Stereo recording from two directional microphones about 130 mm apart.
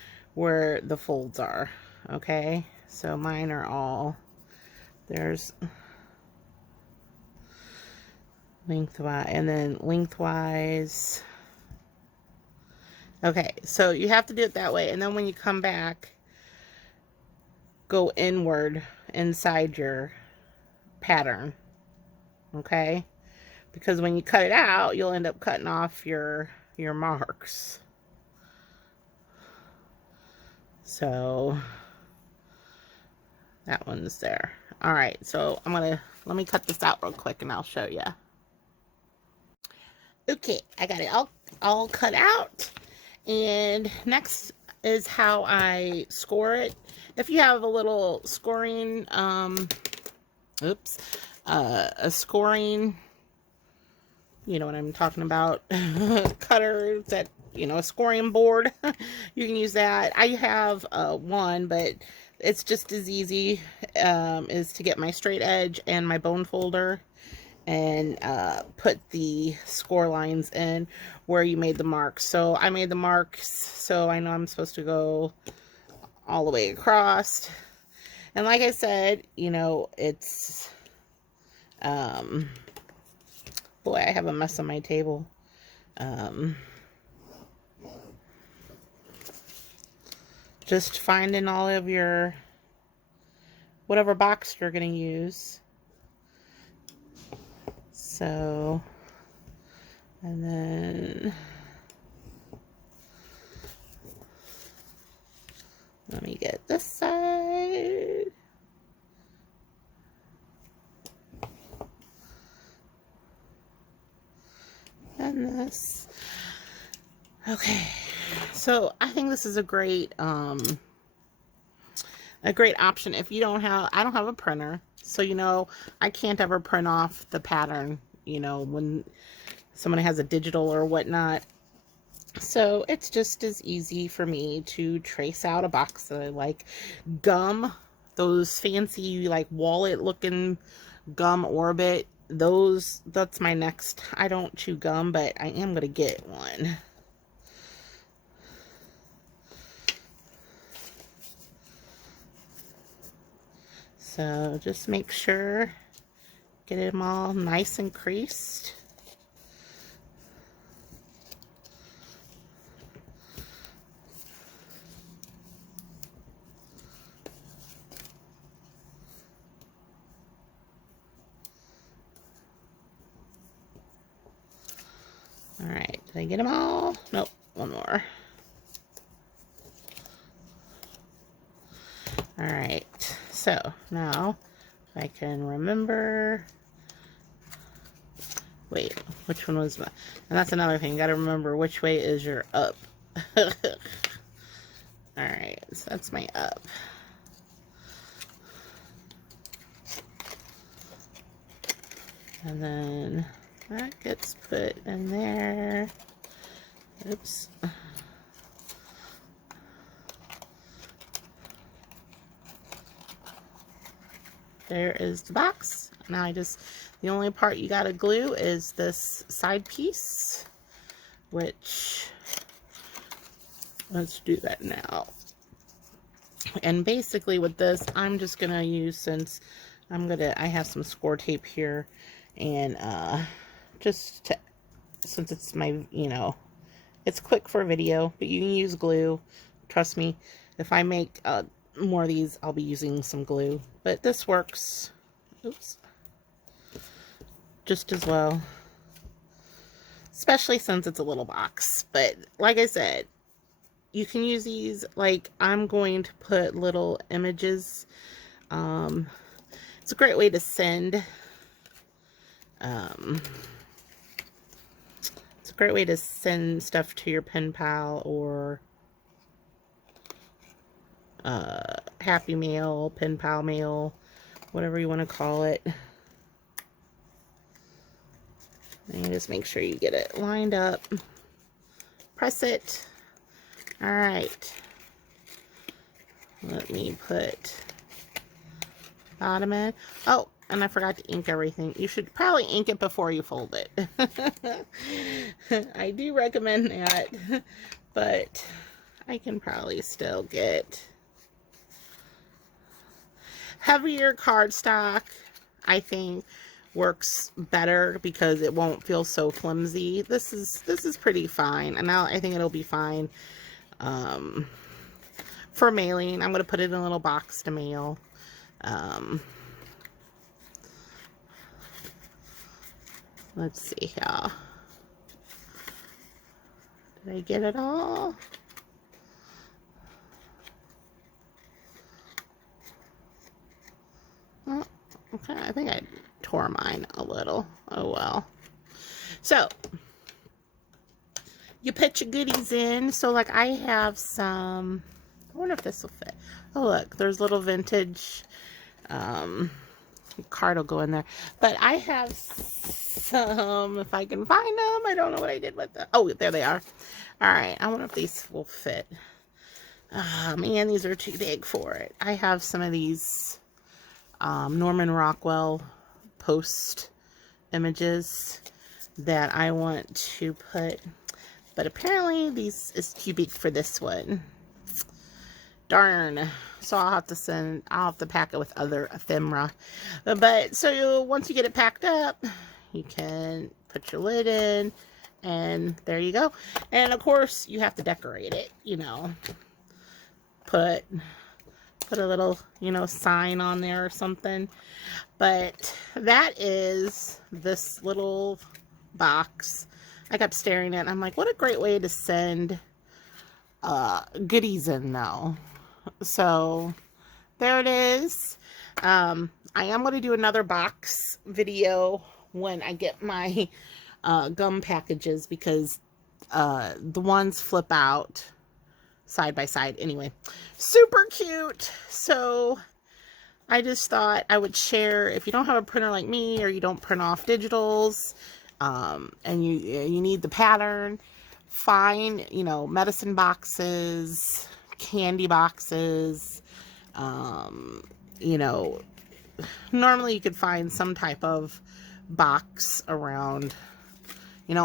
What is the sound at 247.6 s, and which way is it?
Speech, 35° left (ahead or behind).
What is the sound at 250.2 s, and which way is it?
Speech, 25° left (ahead or behind).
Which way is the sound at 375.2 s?
25° left (ahead or behind).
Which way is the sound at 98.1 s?
20° left (ahead or behind).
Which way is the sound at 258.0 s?
30° left (ahead or behind).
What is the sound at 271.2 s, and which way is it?
Speech, 25° left (ahead or behind).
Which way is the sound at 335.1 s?
30° left (ahead or behind).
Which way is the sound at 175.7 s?
35° left (ahead or behind).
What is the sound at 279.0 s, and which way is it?
Speech, 30° left (ahead or behind).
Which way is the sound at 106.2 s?
35° left (ahead or behind).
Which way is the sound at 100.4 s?
35° left (ahead or behind).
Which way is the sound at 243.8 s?
35° left (ahead or behind).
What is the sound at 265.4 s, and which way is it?
Speech, 30° left (ahead or behind).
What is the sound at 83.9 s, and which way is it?
Speech, 30° left (ahead or behind).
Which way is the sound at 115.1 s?
30° left (ahead or behind).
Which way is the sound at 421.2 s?
30° left (ahead or behind).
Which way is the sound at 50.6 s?
60° left (ahead or behind).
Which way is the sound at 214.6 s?
30° left (ahead or behind).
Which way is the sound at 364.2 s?
25° left (ahead or behind).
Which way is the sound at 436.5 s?
45° left (ahead or behind).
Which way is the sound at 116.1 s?
40° left (ahead or behind).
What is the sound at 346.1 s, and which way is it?
Speech, 20° left (ahead or behind).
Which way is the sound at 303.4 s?
35° left (ahead or behind).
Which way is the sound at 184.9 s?
30° left (ahead or behind).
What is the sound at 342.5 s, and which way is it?
A woman's voice, 35° left (ahead or behind).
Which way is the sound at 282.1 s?
30° left (ahead or behind).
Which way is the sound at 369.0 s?
25° left (ahead or behind).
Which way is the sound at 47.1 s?
40° left (ahead or behind).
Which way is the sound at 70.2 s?
35° left (ahead or behind).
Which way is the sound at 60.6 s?
45° left (ahead or behind).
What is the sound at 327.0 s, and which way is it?
Speech, 35° left (ahead or behind).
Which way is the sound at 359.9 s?
25° left (ahead or behind).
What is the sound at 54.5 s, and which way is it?
Speech, 40° left (ahead or behind).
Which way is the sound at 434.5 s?
35° left (ahead or behind).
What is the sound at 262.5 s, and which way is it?
Speech, 30° left (ahead or behind).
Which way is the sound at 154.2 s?
35° left (ahead or behind).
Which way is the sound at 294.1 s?
55° left (ahead or behind).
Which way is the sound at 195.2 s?
30° left (ahead or behind).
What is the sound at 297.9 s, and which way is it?
Speech, 45° left (ahead or behind).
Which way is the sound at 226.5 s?
45° left (ahead or behind).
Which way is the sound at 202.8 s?
30° left (ahead or behind).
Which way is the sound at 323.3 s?
35° left (ahead or behind).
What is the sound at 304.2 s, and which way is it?
Speech, 40° left (ahead or behind).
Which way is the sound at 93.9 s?
25° left (ahead or behind).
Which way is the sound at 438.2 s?
35° left (ahead or behind).